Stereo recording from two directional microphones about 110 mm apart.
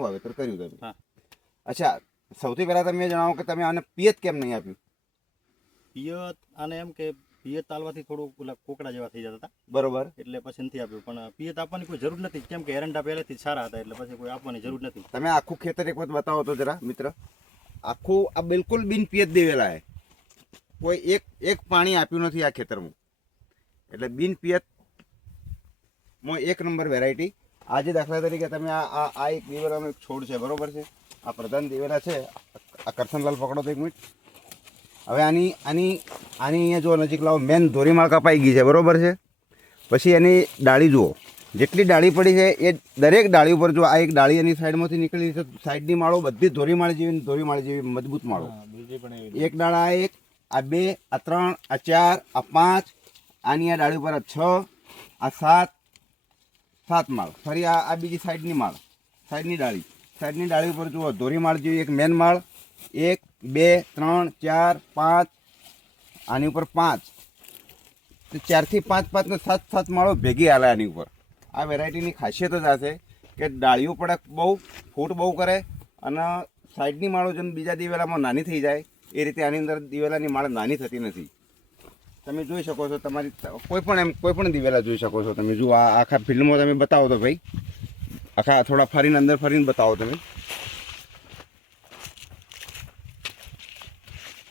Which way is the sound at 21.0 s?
90° left.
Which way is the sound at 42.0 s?
25° left (ahead or behind).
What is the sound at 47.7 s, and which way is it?
Speech, 45° left (ahead or behind).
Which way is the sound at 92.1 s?
5° right (ahead or behind).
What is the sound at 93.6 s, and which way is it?
Horse, 25° left (ahead or behind).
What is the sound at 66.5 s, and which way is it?
Speech, 15° left (ahead or behind).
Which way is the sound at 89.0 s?
90° left.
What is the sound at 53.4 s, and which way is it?
Speech, centre (ahead or behind).